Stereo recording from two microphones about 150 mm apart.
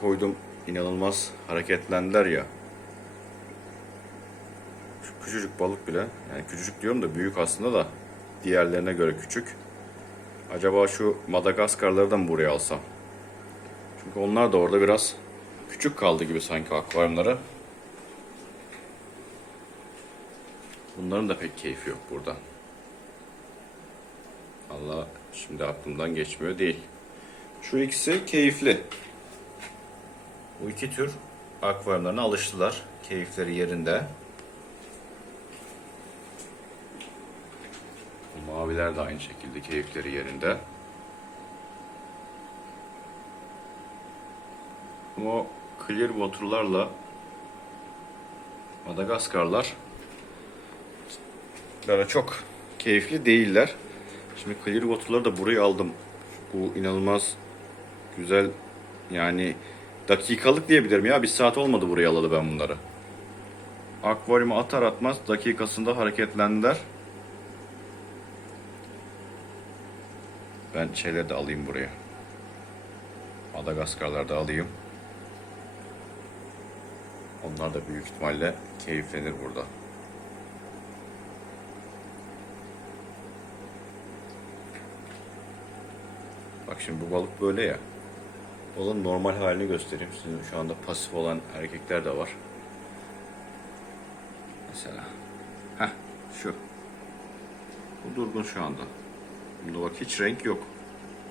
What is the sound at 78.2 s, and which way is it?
Speech, 15° left (ahead or behind).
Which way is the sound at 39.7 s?
Centre (ahead or behind).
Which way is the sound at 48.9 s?
Centre (ahead or behind).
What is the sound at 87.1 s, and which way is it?
Speech, centre (ahead or behind).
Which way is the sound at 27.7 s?
15° right (ahead or behind).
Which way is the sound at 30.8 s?
5° right (ahead or behind).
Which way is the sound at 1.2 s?
Centre (ahead or behind).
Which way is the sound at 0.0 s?
25° left (ahead or behind).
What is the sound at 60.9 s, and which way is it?
Speech, 5° right (ahead or behind).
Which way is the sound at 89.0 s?
20° left (ahead or behind).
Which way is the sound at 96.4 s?
10° left (ahead or behind).